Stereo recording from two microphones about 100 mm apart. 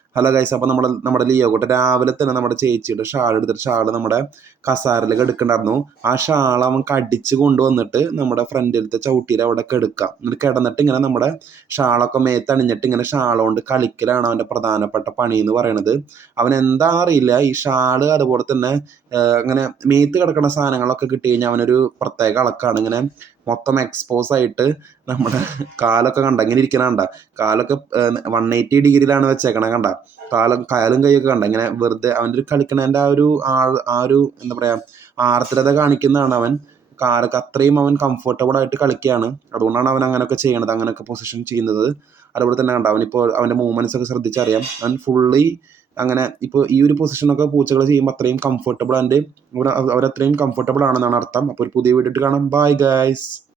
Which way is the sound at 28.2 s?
40° right (ahead or behind).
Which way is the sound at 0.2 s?
25° right (ahead or behind).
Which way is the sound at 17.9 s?
30° right (ahead or behind).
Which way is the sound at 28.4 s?
25° right (ahead or behind).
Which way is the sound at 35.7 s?
25° right (ahead or behind).